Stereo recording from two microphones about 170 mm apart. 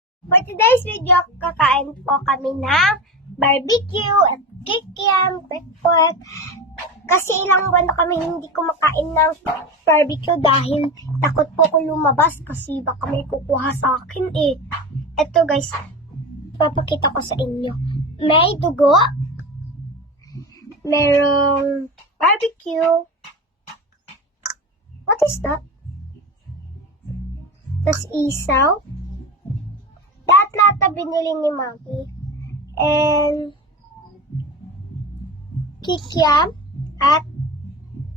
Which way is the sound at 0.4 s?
15° left (ahead or behind).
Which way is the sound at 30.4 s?
20° left (ahead or behind).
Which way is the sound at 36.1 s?
20° left (ahead or behind).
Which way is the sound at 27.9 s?
15° left (ahead or behind).